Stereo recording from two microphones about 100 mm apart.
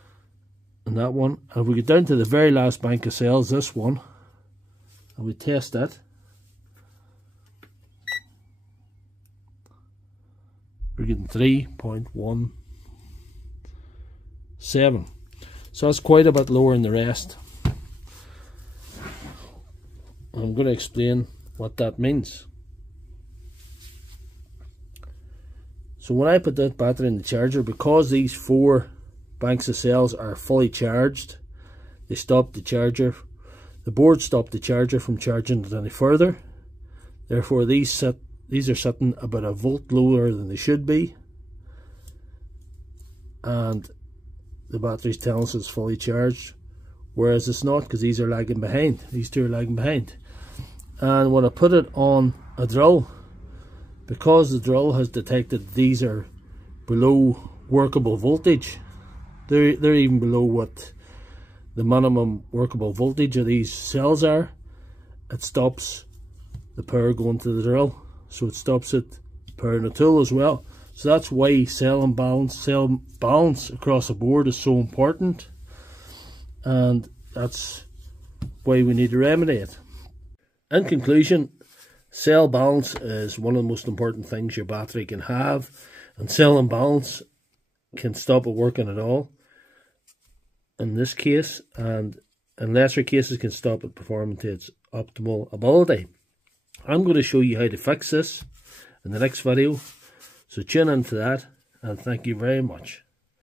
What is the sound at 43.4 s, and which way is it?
Speech, 35° right (ahead or behind).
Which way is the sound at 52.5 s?
30° right (ahead or behind).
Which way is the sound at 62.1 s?
25° right (ahead or behind).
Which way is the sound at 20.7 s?
60° left (ahead or behind).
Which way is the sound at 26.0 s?
25° right (ahead or behind).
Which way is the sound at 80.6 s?
10° right (ahead or behind).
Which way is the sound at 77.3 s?
30° right (ahead or behind).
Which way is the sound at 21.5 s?
15° left (ahead or behind).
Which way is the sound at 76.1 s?
50° right (ahead or behind).